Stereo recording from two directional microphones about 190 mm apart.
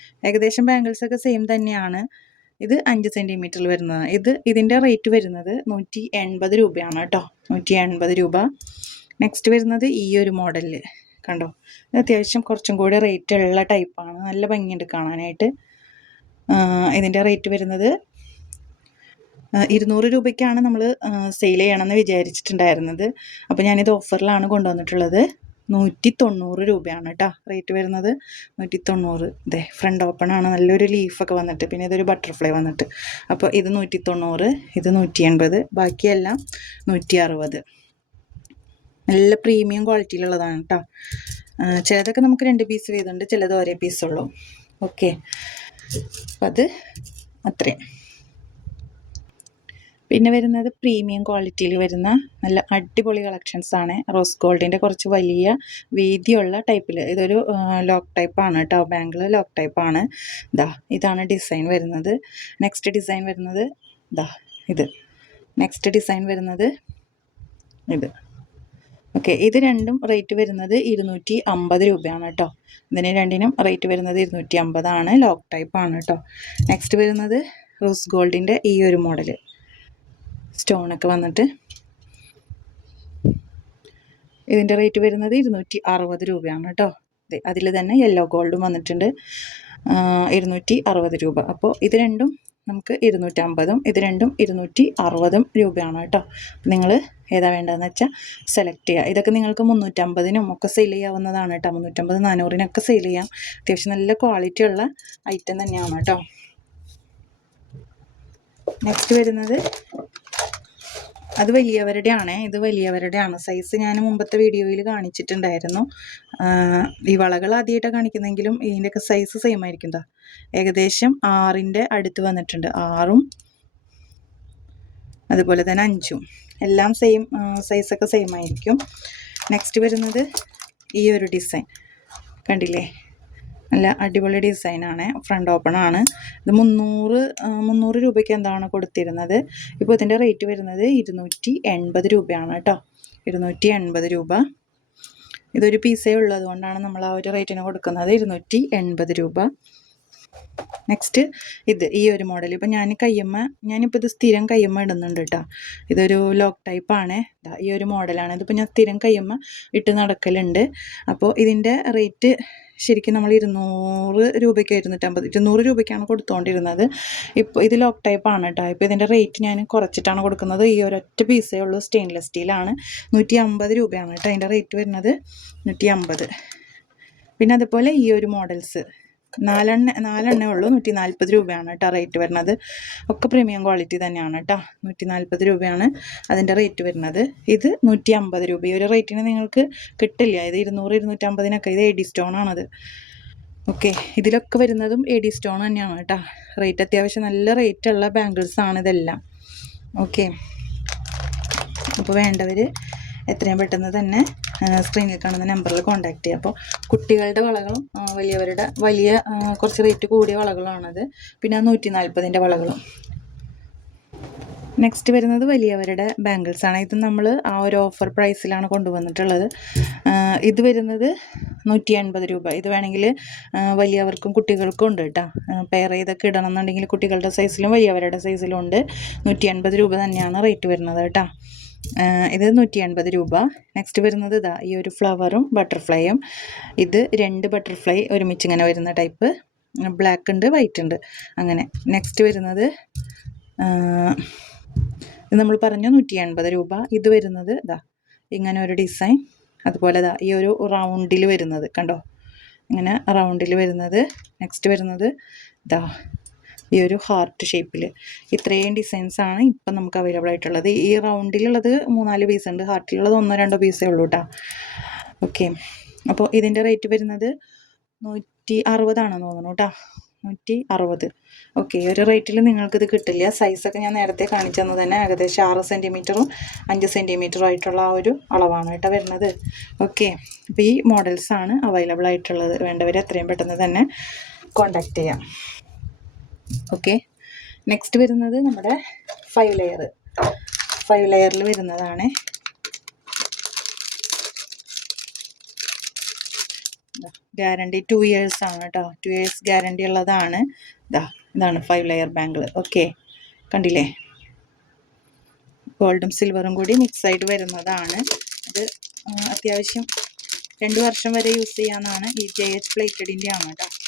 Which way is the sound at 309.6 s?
20° left (ahead or behind).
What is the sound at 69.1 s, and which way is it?
Speech, 40° left (ahead or behind).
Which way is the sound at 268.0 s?
35° left (ahead or behind).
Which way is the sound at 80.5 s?
40° left (ahead or behind).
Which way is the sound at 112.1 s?
45° left (ahead or behind).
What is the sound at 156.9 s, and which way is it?
Speech, 45° left (ahead or behind).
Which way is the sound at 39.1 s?
50° left (ahead or behind).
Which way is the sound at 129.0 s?
60° left (ahead or behind).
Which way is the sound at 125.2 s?
55° left (ahead or behind).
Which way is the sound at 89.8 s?
40° left (ahead or behind).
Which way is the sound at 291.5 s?
50° left (ahead or behind).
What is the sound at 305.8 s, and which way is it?
Speech, 45° left (ahead or behind).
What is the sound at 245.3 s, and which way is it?
Speech, 40° left (ahead or behind).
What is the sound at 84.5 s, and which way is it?
Speech, 35° left (ahead or behind).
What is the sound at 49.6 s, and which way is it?
Speech, 40° left (ahead or behind).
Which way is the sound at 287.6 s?
50° left (ahead or behind).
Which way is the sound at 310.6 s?
55° left (ahead or behind).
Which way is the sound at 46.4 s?
50° left (ahead or behind).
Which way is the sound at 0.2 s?
50° left (ahead or behind).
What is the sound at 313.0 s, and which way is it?
Speech, 55° left (ahead or behind).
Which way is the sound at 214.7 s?
40° left (ahead or behind).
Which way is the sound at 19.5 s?
55° left (ahead or behind).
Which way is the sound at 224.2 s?
40° left (ahead or behind).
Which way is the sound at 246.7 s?
45° left (ahead or behind).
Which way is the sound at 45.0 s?
40° left (ahead or behind).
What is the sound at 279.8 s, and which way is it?
Speech, 45° left (ahead or behind).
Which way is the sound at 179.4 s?
45° left (ahead or behind).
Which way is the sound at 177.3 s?
45° left (ahead or behind).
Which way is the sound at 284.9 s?
40° left (ahead or behind).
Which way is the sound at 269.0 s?
45° left (ahead or behind).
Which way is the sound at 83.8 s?
35° left (ahead or behind).